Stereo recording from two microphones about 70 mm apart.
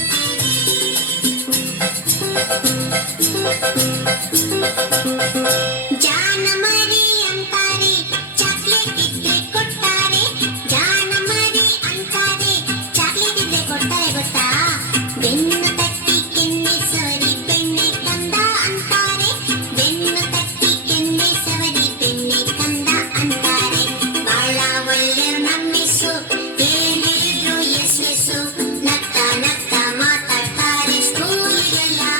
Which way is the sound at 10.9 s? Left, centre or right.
Left.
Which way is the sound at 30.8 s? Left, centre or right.
Right.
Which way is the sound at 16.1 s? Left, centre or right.
Right.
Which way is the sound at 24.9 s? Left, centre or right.
Right.